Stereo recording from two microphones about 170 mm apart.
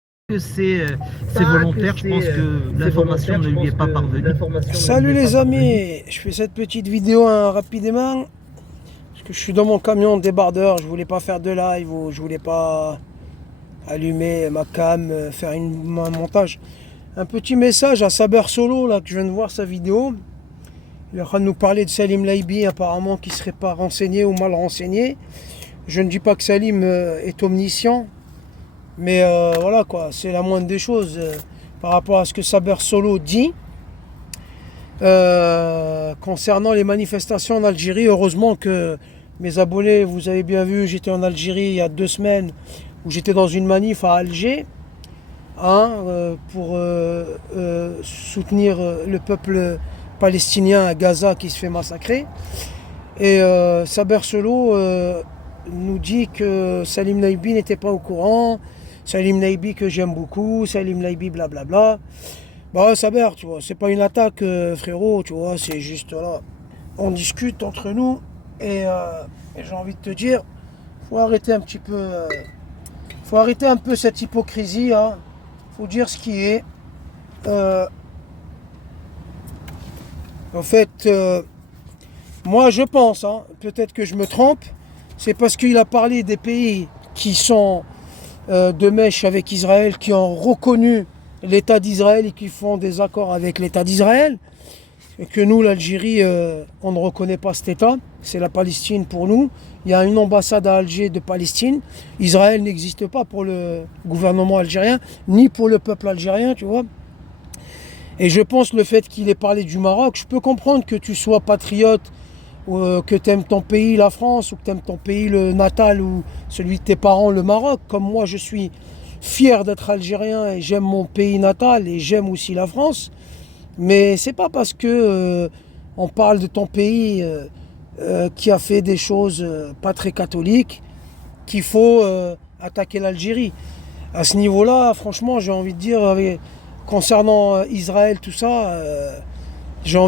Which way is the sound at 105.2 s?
30° left (ahead or behind).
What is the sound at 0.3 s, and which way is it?
Speech, centre (ahead or behind).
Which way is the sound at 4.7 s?
40° left (ahead or behind).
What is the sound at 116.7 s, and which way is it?
Speech, 35° left (ahead or behind).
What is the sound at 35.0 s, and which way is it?
Speech, 50° left (ahead or behind).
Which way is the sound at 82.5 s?
40° left (ahead or behind).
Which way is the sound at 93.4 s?
45° left (ahead or behind).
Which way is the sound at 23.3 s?
50° left (ahead or behind).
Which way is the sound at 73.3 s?
50° left (ahead or behind).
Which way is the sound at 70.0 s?
55° left (ahead or behind).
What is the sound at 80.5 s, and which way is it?
Speech, 60° left (ahead or behind).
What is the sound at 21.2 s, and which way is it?
Speech, 50° left (ahead or behind).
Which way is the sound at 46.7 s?
45° left (ahead or behind).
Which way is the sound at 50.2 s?
45° left (ahead or behind).